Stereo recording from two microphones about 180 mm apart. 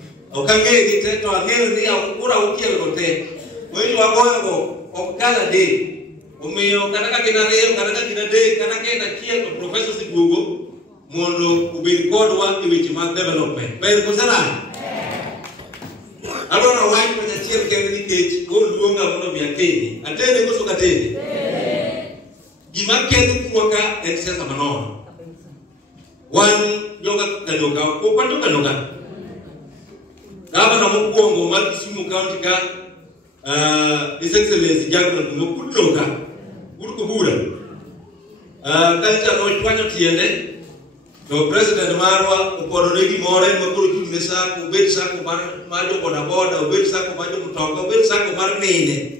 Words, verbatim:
O kange gite to angel ni au kura ukiel gote. Wewe wagoyo go okala de. Umeyo kanaka kinareo kanaka kinade kanaka na kiel professor Sigugo mondo ubiri code wa which man development. Pero kusana. Alona wine kwenye chiel kemi cage go luonga mono biateni. Atene go sokateni. Gima kenu kuwaka excess amanono. One yoga kanoga ko kwanto kanoga. Gavana Mukongo Matisumu County ka uh His Excellency Jagna Mukuloka Urukubura uh kalcha no twanyo tiende to President Marwa upororegi more makuru tunesa ku betsa ku majo boda boda betsa ku majo kutoka betsa ku marmene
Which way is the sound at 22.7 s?
5° left (ahead or behind).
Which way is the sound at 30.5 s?
30° left (ahead or behind).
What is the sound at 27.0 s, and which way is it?
A man's voice, 30° left (ahead or behind).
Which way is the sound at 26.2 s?
25° left (ahead or behind).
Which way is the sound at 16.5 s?
15° left (ahead or behind).